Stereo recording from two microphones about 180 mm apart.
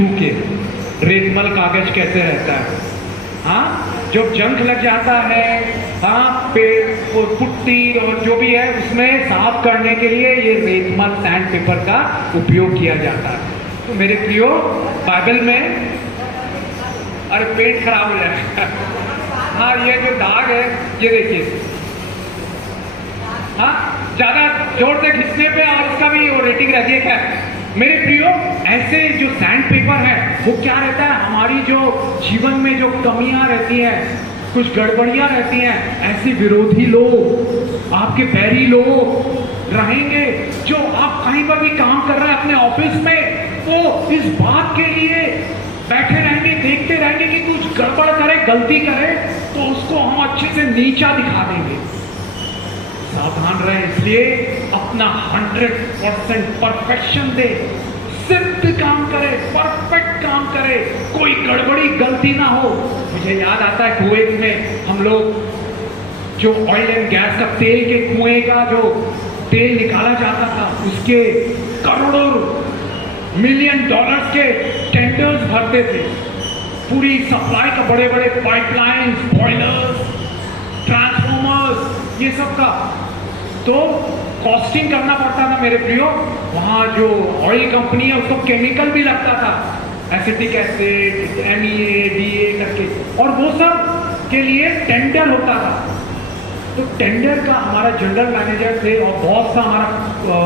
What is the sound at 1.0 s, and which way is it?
A man's voice, 75° right (ahead or behind).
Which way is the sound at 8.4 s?
70° right (ahead or behind).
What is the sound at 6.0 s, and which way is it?
A man's voice, 70° right (ahead or behind).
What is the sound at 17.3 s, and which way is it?
A man's voice, 65° right (ahead or behind).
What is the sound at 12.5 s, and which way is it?
A man's voice, 65° right (ahead or behind).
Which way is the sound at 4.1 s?
75° right (ahead or behind).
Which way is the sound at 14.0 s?
65° right (ahead or behind).